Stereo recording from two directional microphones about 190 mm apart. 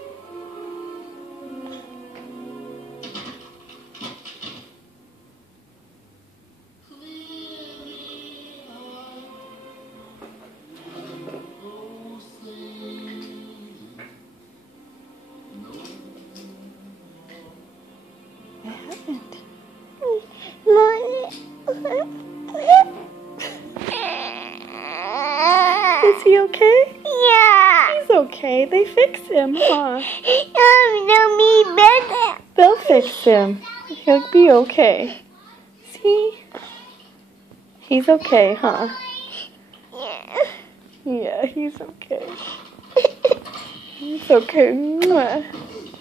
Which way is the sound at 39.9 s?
10° left (ahead or behind).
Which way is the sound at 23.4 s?
15° left (ahead or behind).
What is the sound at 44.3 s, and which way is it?
Speech, 15° left (ahead or behind).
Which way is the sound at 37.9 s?
15° left (ahead or behind).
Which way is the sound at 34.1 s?
15° left (ahead or behind).